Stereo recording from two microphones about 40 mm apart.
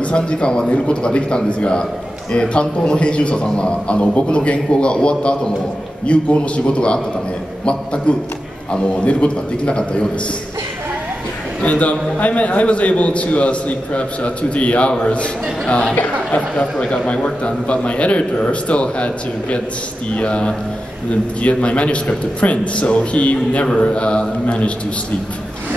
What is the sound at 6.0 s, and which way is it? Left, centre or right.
A man's voice, left.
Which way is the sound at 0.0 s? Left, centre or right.
Left.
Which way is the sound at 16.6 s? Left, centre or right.
Left.